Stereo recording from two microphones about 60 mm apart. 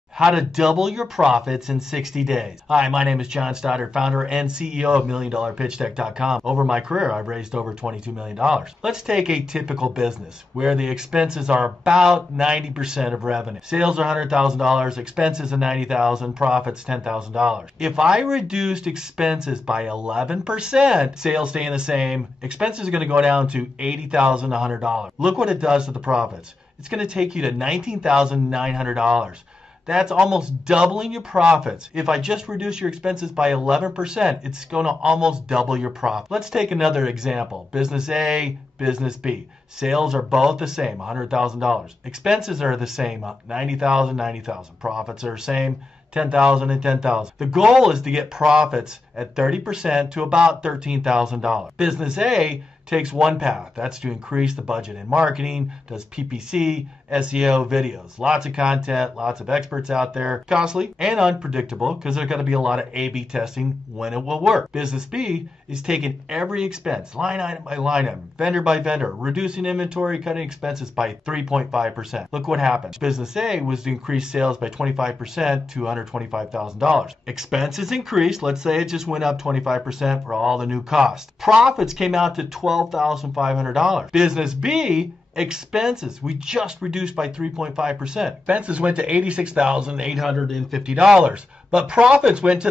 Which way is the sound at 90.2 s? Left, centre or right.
Centre.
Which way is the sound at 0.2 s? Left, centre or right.
Centre.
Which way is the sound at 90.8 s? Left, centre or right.
Centre.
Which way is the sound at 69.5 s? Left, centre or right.
Centre.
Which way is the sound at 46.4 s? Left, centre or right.
Centre.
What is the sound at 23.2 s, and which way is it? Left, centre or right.
Speech, centre.